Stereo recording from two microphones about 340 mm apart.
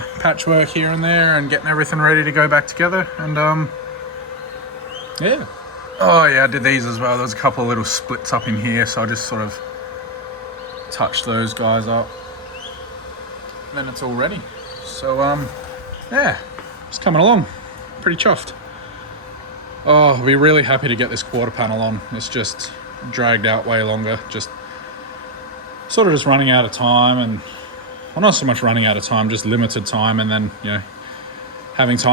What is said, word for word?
patchwork here and there and getting everything ready to go back together. And um, yeah. Oh yeah, I did these as well. There's a couple of little splits up in here, so I just sort of touched those guys up. And then it's all ready. So um, yeah, it's coming along. Pretty chuffed. Oh, I'll be really happy to get this quarter panel on. It's just dragged out way longer. Just sort of just running out of time, and well, not so much running out of time, just limited time, and then, you know, having time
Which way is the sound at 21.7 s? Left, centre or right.
Right.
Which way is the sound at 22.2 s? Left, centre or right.
Centre.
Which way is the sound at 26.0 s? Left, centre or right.
Centre.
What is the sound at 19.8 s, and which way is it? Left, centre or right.
Speech, centre.